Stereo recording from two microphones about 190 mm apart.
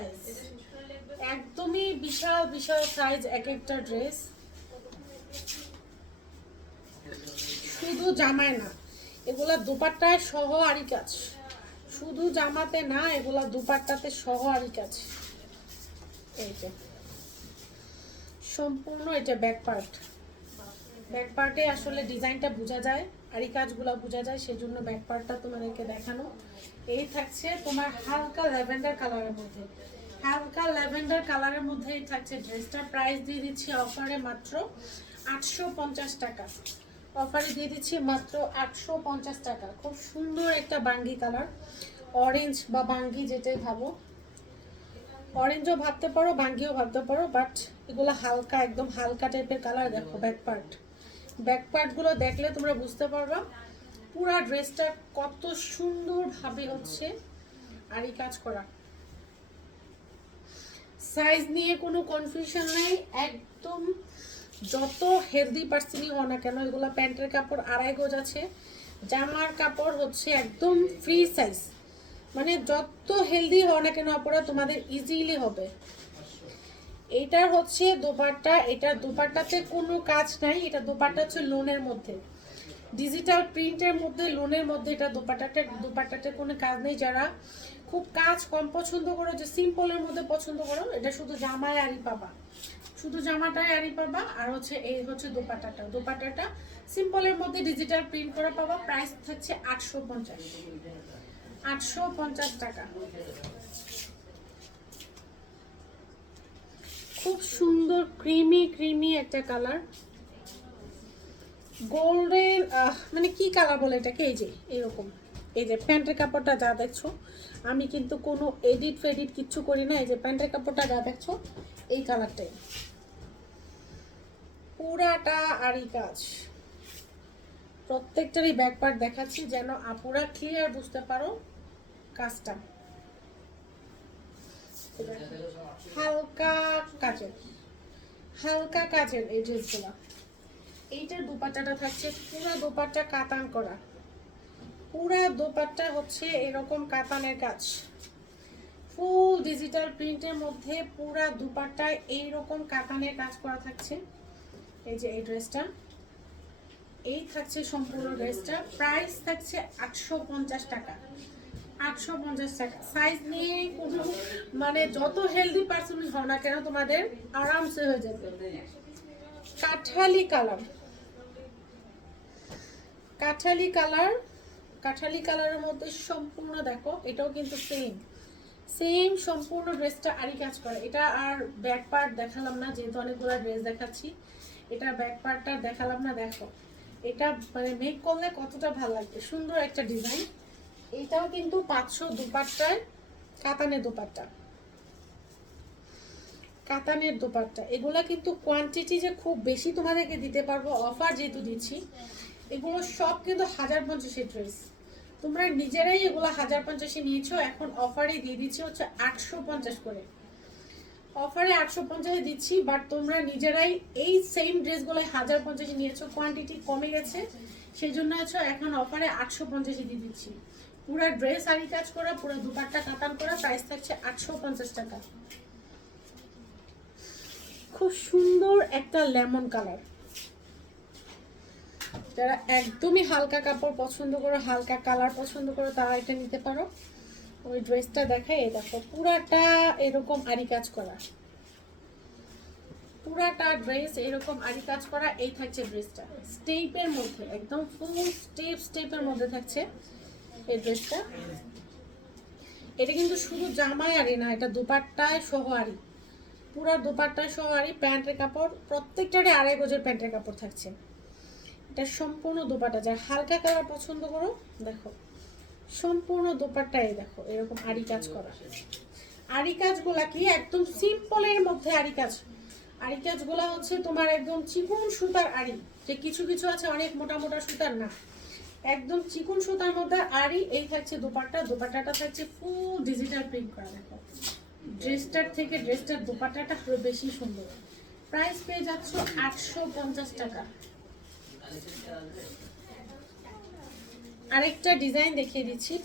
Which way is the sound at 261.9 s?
25° left (ahead or behind).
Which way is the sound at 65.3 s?
20° left (ahead or behind).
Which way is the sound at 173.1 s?
20° left (ahead or behind).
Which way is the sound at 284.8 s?
15° left (ahead or behind).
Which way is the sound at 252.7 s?
20° left (ahead or behind).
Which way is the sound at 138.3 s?
20° left (ahead or behind).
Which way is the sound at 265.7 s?
25° left (ahead or behind).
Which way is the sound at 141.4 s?
15° left (ahead or behind).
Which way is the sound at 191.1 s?
15° left (ahead or behind).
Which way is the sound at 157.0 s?
20° left (ahead or behind).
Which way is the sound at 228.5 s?
30° left (ahead or behind).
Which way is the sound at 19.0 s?
25° left (ahead or behind).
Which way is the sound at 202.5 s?
15° left (ahead or behind).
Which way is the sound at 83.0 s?
20° left (ahead or behind).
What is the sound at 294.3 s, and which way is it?
A woman's voice, 20° left (ahead or behind).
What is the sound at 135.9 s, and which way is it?
A woman's voice, 20° left (ahead or behind).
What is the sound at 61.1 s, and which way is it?
A woman's voice, 20° left (ahead or behind).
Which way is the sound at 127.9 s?
25° left (ahead or behind).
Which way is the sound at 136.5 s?
20° left (ahead or behind).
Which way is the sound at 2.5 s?
20° left (ahead or behind).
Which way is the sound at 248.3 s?
20° left (ahead or behind).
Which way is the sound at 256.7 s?
25° left (ahead or behind).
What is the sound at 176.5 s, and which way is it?
A woman's voice, 20° left (ahead or behind).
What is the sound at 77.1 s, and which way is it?
Speech, 20° left (ahead or behind).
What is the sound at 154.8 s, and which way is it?
A woman's voice, 15° left (ahead or behind).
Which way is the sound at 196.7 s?
20° left (ahead or behind).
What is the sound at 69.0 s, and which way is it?
Speech, 20° left (ahead or behind).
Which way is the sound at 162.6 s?
15° left (ahead or behind).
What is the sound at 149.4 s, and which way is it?
Speech, 20° left (ahead or behind).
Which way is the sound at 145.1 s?
20° left (ahead or behind).